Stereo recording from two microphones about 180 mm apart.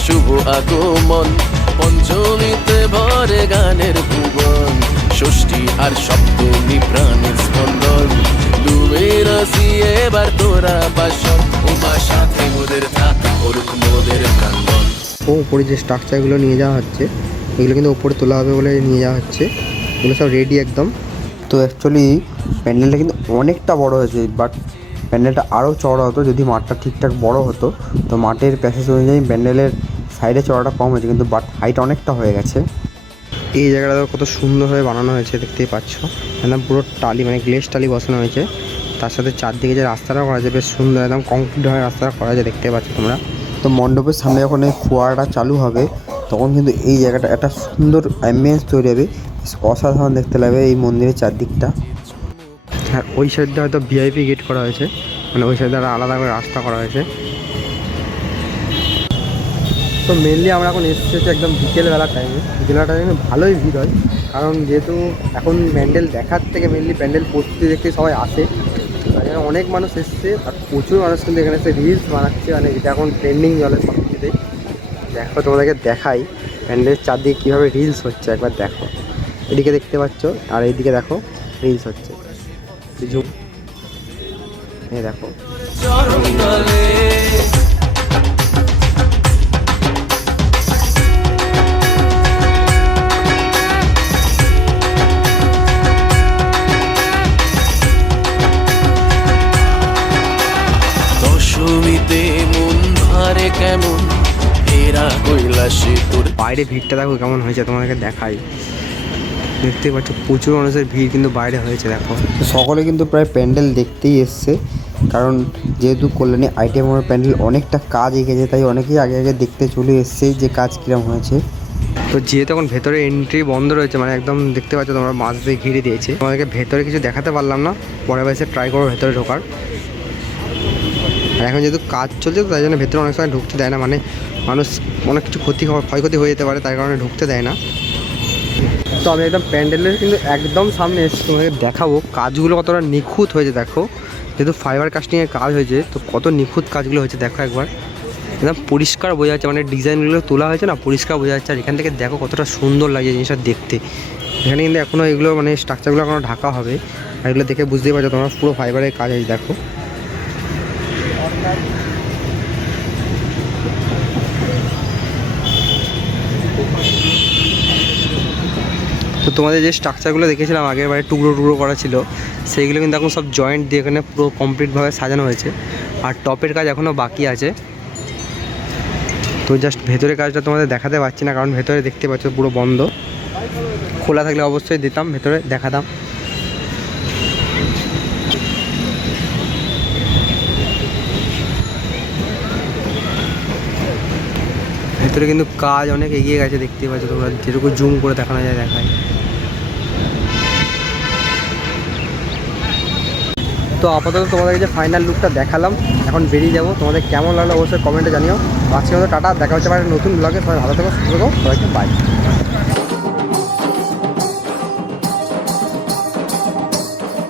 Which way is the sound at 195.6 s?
10° left (ahead or behind).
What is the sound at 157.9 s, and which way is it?
Speech, 5° right (ahead or behind).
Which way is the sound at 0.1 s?
Centre (ahead or behind).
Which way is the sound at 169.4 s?
25° right (ahead or behind).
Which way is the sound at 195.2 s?
5° left (ahead or behind).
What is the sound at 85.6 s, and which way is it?
Music, centre (ahead or behind).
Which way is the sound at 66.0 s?
5° right (ahead or behind).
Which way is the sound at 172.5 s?
10° right (ahead or behind).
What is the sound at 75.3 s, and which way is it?
Speech, centre (ahead or behind).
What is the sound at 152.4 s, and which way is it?
Speech, centre (ahead or behind).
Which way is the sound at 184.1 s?
Centre (ahead or behind).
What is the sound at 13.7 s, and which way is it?
Speech, centre (ahead or behind).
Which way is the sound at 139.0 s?
5° right (ahead or behind).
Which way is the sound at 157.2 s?
15° right (ahead or behind).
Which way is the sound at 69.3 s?
5° right (ahead or behind).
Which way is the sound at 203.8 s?
Centre (ahead or behind).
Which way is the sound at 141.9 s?
Centre (ahead or behind).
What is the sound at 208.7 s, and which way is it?
Speech, centre (ahead or behind).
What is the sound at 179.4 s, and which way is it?
Speech, 15° right (ahead or behind).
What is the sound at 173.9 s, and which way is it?
Speech, 5° right (ahead or behind).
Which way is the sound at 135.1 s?
5° right (ahead or behind).